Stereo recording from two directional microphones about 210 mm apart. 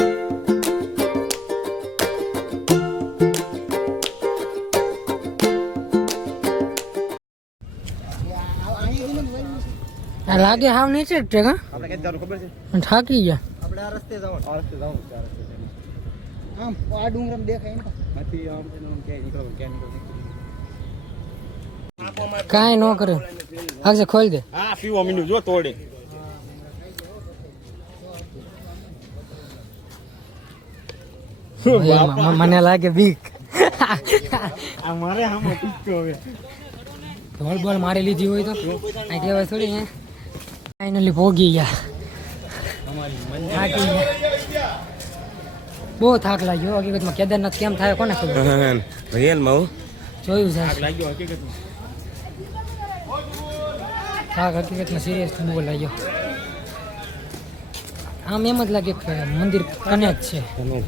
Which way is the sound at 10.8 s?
Centre (ahead or behind).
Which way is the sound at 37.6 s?
Centre (ahead or behind).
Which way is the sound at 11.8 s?
50° right (ahead or behind).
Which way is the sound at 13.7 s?
55° left (ahead or behind).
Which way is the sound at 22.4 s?
20° right (ahead or behind).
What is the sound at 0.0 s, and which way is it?
Music, centre (ahead or behind).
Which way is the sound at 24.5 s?
30° left (ahead or behind).